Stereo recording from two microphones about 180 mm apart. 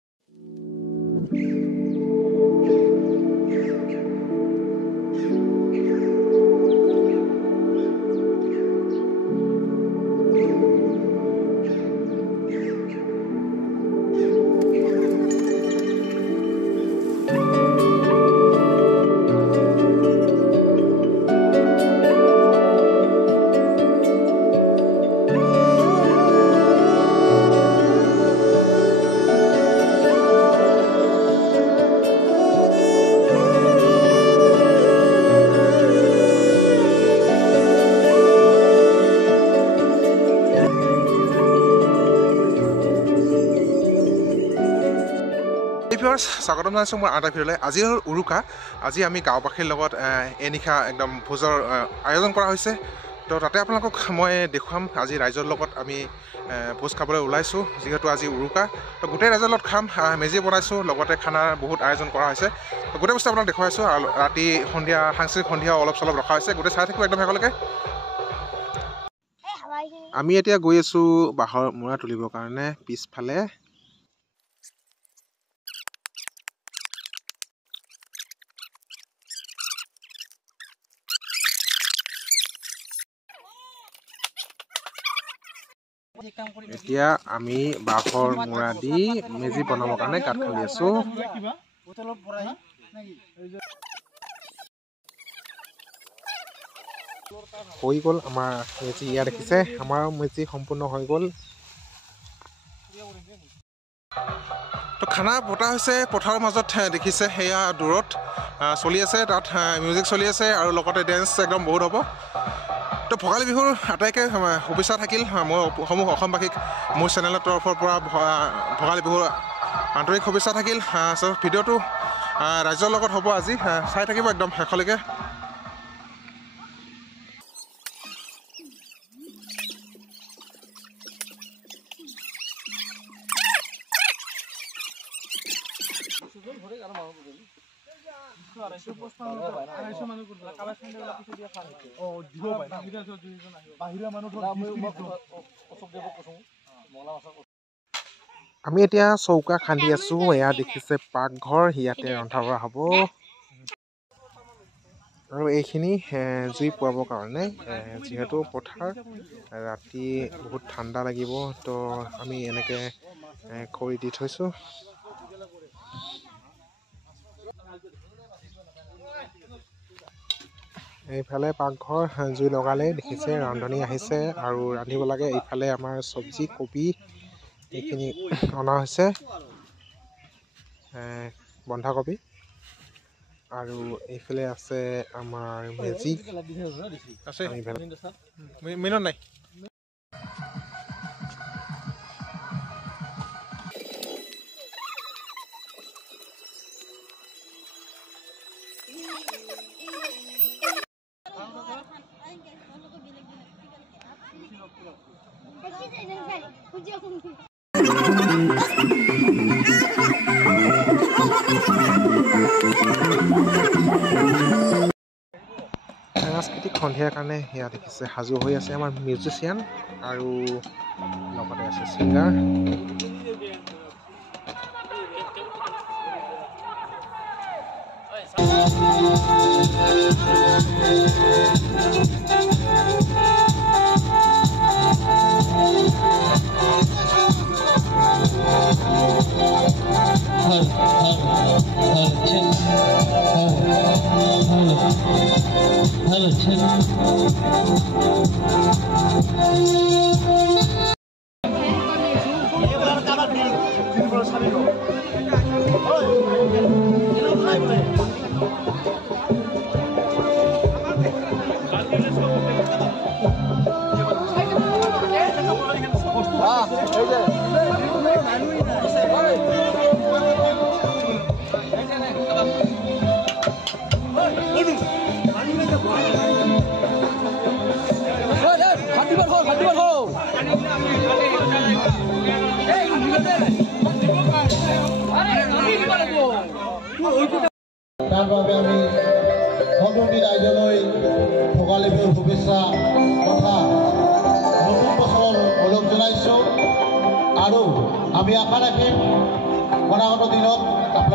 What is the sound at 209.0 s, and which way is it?
Music, 20° right (ahead or behind).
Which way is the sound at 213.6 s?
5° right (ahead or behind).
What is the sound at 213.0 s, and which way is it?
Music, 10° right (ahead or behind).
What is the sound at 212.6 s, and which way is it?
Music, 10° left (ahead or behind).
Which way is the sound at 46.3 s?
Centre (ahead or behind).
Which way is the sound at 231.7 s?
90° left.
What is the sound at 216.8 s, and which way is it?
Speech, centre (ahead or behind).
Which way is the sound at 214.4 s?
15° right (ahead or behind).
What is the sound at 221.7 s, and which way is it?
Speech, centre (ahead or behind).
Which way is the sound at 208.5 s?
5° right (ahead or behind).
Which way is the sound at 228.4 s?
90° left.